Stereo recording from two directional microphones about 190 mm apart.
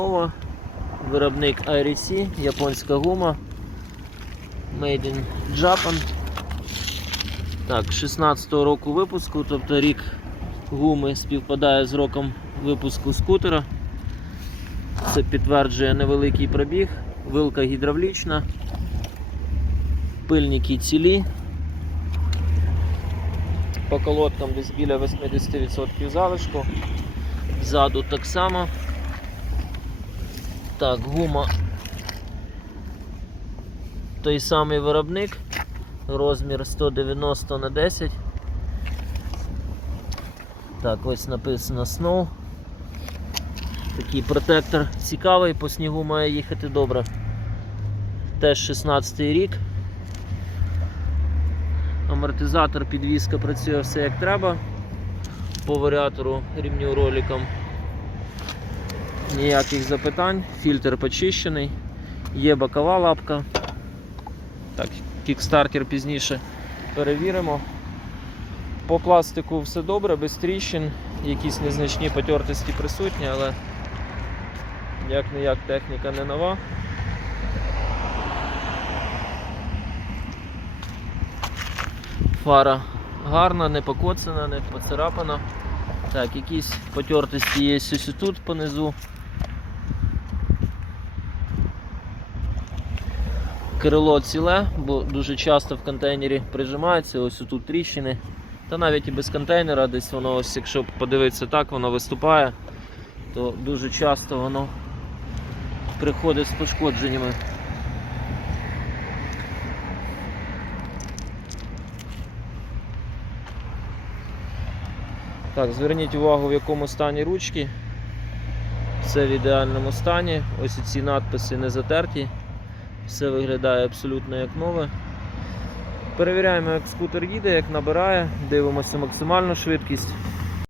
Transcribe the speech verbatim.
Виробник ай ар сі, японська гума. Made in Japan. Так, шістнадцятого року випуску, тобто рік гуми співпадає з роком випуску скутера. Це підтверджує невеликий пробіг, вилка гідравлічна, пильники цілі. По колодкам десь біля вісімдесят відсотків залишку. Ззаду так само. Так, гума той самий виробник, розмір сто дев'яносто на десять. Так, ось написано Snow. Такий протектор цікавий, по снігу має їхати добре. Теж шістнадцятий рік. Амортизатор, підвізка працює все як треба. По варіатору, рівню, роликам ніяких запитань. Фільтр почищений. Є бокова лапка. Так, кікстартер пізніше перевіримо. По пластику все добре, без тріщин. Якісь незначні потертості присутні, але як-не-як техніка не нова. Фара гарна, не покоцана, не поцарапана. Так, якісь потертості є ось тут понизу. Крило ціле, бо дуже часто в контейнері прижимається, ось тут тріщини. Та навіть і без контейнера, десь воно, ось якщо подивитися так, воно виступає, то дуже часто воно приходить з пошкодженнями. Так, зверніть увагу, в якому стані ручки. Все в ідеальному стані. Ось ці надписи не затерті. Все виглядає абсолютно як нове. Перевіряємо, як скутер їде, як набирає. Дивимося максимальну швидкість.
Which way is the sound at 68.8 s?
5° left (ahead or behind).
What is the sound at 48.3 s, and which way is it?
Speech, 15° left (ahead or behind).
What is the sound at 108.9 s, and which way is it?
Vehicle, 50° left (ahead or behind).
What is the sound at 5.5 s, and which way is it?
Speech, 20° left (ahead or behind).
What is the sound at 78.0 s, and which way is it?
Vehicle, 35° left (ahead or behind).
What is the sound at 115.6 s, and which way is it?
Speech, 5° left (ahead or behind).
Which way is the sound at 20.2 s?
25° left (ahead or behind).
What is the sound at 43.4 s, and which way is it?
Scissors, 50° left (ahead or behind).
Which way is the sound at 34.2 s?
5° left (ahead or behind).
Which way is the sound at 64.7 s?
5° left (ahead or behind).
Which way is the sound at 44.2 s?
10° left (ahead or behind).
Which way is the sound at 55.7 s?
Centre (ahead or behind).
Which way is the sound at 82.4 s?
Centre (ahead or behind).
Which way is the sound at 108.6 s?
55° left (ahead or behind).